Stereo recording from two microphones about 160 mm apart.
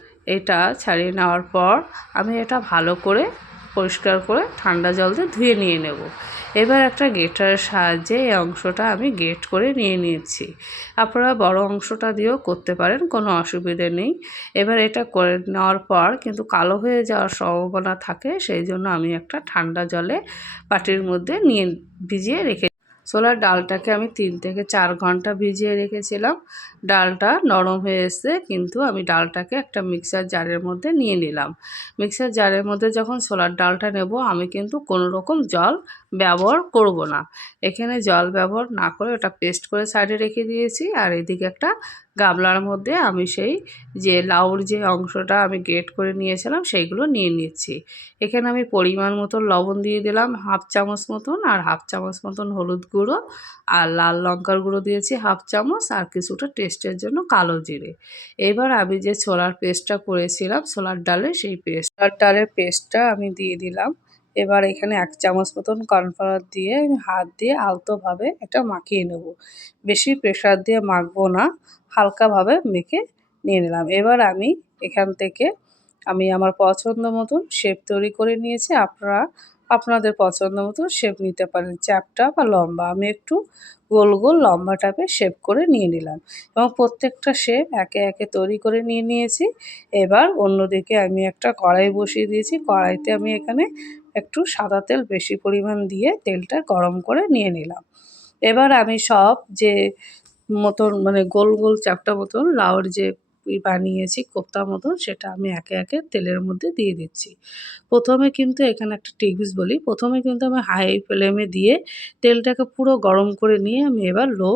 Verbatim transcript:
এটা ছাড়িয়ে নেওয়ার পর আমি এটা ভালো করে পরিষ্কার করে ঠান্ডা জল দিয়ে ধুয়ে নিয়ে নেব। এবার একটা গ্রেটারের সাহায্যে এই অংশটা আমি গ্রেট করে নিয়ে নিয়েছি। আপনারা বড় অংশটা দিয়েও করতে পারেন, কোনো অসুবিধে নেই। এবার এটা করে নেওয়ার পর কিন্তু কালো হয়ে যাওয়ার সম্ভাবনা থাকে, সেই জন্য আমি একটা ঠান্ডা জলে বাটির মধ্যে নিয়ে ভিজিয়ে রেখে ছোলার ডালটাকে আমি তিন থেকে চার ঘন্টা ভিজিয়ে রেখেছিলাম। ডালটা নরম হয়ে এসছে, কিন্তু আমি ডালটাকে একটা মিক্সার জারের মধ্যে নিয়ে নিলাম। মিক্সার জারের মধ্যে যখন ছোলার ডালটা নেব, আমি কিন্তু কোনো রকম জল ব্যবহার করব না। এখানে জল ব্যবহার না করে ওটা পেস্ট করে সাইডে রেখে দিয়েছি। আর এদিকে একটা গামলার মধ্যে আমি সেই যে লাউর যে অংশটা আমি গ্রেট করে নিয়েছিলাম সেইগুলো নিয়ে নিচ্ছি। এখানে আমি পরিমাণ মতো লবণ দিয়ে দিলাম হাফ চামচ মতন, আর হাফ চামচ মতন হলুদ গুঁড়ো, আর লাল লঙ্কার গুঁড়ো দিয়েছি হাফ চামচ, আর কিছুটা টেস্টের জন্য কালো জিরে। এবার আমি যে ছোলার পেস্টটা করেছিলাম ছোলার ডালে, সেই পেস্ট ছোলার ডালের পেস্টটা আমি দিয়ে দিলাম। এবার এখানে এক চামচ মতন কর্নফ্লাওয়ার দিয়ে আমি হাত দিয়ে আলতোভাবে এটা মাখিয়ে নেব। বেশি প্রেশার দিয়ে মাখবো না, হালকাভাবে মেখে নিয়ে নিলাম। এবার আমি এখান থেকে আমি আমার পছন্দ মতন শেপ তৈরি করে নিয়েছি। আপনারা আপনাদের পছন্দ মতো শেপ নিতে পারেন, চ্যাপটা বা লম্বা। আমি একটু গোল গোল লম্বা টাইপের শেপ করে নিয়ে নিলাম এবং প্রত্যেকটা শেপ একে একে তৈরি করে নিয়ে নিয়েছি। এবার অন্যদিকে আমি একটা কড়াই বসিয়ে দিয়েছি। কড়াইতে আমি এখানে একটু সাদা তেল বেশি পরিমাণ দিয়ে তেলটা গরম করে নিয়ে নিলাম। এবার আমি সব যে মতন মানে গোল গোল চ্যাপটা মতন লাউর যে বানিয়েছি কোপ্তা মতন, সেটা আমি একে একে তেলের মধ্যে দিয়ে দিচ্ছি। প্রথমে কিন্তু এখানে একটা টিপস বলি, প্রথমে কিন্তু আমি হাই ফ্লেমে দিয়ে তেলটাকে পুরো গরম করে নিয়ে আমি এবার লো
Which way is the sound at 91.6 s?
10° left (ahead or behind).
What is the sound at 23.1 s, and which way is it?
Speech, 20° left (ahead or behind).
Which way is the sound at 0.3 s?
10° left (ahead or behind).